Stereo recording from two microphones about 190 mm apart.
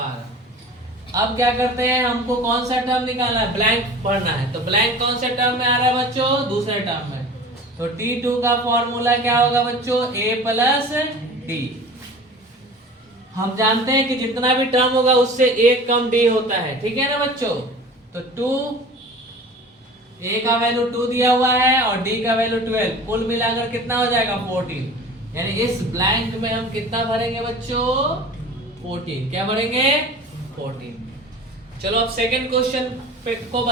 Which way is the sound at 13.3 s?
15° right (ahead or behind).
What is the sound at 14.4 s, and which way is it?
Speech, 35° right (ahead or behind).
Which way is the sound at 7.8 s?
15° right (ahead or behind).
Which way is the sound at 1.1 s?
15° right (ahead or behind).